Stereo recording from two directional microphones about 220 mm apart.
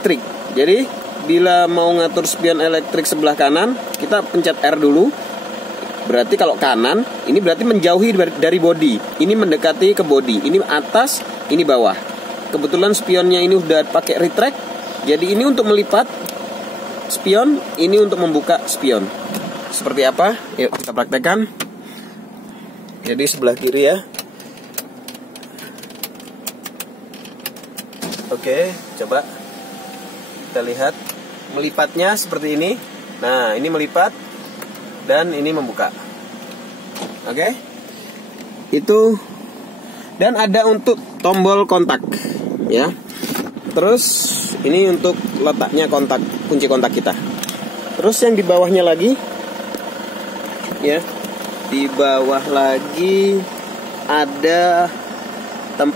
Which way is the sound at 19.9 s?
Centre (ahead or behind).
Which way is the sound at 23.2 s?
20° right (ahead or behind).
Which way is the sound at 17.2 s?
Centre (ahead or behind).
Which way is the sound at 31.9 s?
15° right (ahead or behind).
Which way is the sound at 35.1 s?
15° right (ahead or behind).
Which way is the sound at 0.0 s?
Centre (ahead or behind).